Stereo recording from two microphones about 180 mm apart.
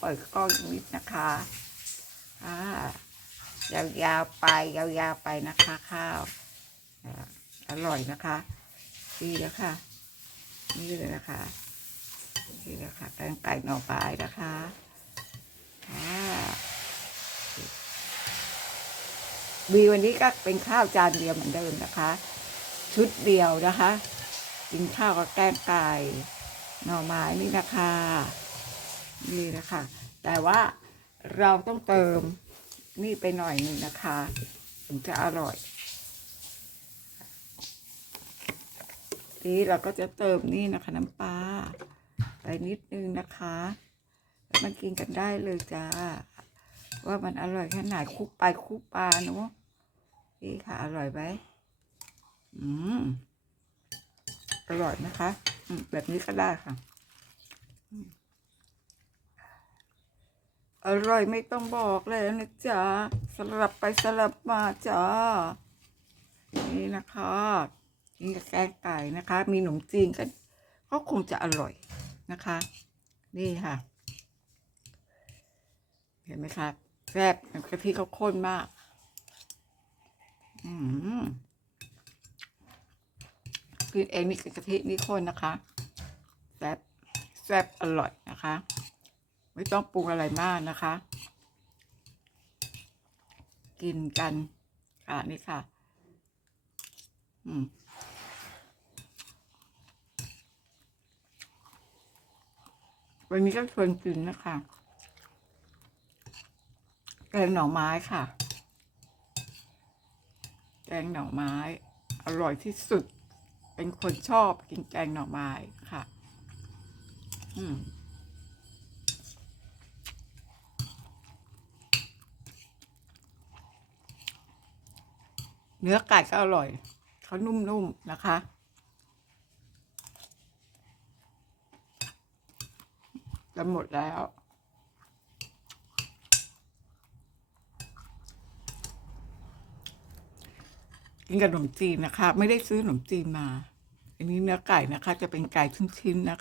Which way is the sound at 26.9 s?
25° right (ahead or behind).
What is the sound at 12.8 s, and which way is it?
Speech, 10° right (ahead or behind).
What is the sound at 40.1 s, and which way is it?
Speech, 40° right (ahead or behind).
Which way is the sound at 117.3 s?
Centre (ahead or behind).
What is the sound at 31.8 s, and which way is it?
Speech, 80° right.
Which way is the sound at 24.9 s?
30° right (ahead or behind).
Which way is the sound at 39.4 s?
15° right (ahead or behind).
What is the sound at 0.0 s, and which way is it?
Speech, 5° right (ahead or behind).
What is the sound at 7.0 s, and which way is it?
Pig, 10° right (ahead or behind).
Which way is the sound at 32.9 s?
10° right (ahead or behind).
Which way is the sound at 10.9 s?
15° right (ahead or behind).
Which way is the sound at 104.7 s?
10° right (ahead or behind).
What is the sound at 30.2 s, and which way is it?
Speech, 30° right (ahead or behind).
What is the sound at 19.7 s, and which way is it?
Speech, 15° right (ahead or behind).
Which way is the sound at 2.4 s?
5° right (ahead or behind).